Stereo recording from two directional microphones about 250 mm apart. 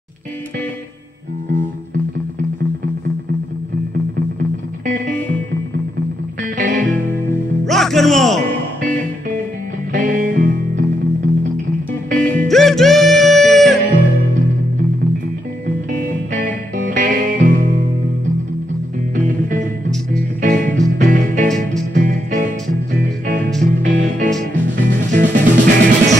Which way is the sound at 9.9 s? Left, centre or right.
Right.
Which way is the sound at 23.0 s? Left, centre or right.
Right.